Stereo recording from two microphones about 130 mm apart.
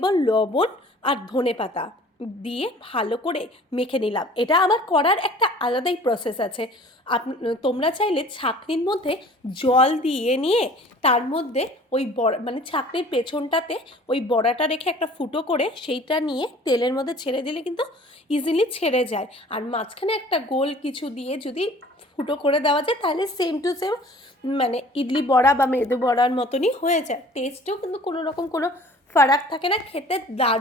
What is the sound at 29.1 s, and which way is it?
Speech, 25° left (ahead or behind).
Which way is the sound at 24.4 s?
45° left (ahead or behind).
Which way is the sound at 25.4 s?
20° left (ahead or behind).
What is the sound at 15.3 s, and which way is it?
A woman's voice, 40° left (ahead or behind).